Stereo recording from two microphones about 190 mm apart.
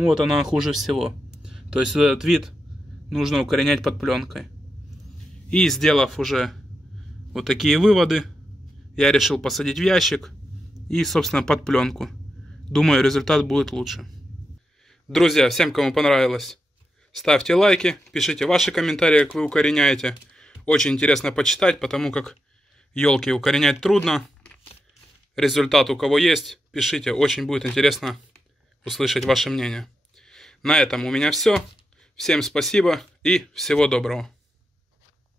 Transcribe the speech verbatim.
Вот она хуже всего. То есть этот вид нужно укоренять под пленкой. И сделав уже вот такие выводы, я решил посадить в ящик и, собственно, под пленку. Думаю, результат будет лучше. Друзья, всем, кому понравилось, ставьте лайки, пишите ваши комментарии, как вы укореняете. Очень интересно почитать, потому как елки укоренять трудно. Результат у кого есть, пишите, очень будет интересно услышать ваше мнение. На этом у меня все. Всем спасибо и всего доброго.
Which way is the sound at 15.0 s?
Centre (ahead or behind).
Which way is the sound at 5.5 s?
Centre (ahead or behind).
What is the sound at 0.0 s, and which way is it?
Speech, centre (ahead or behind).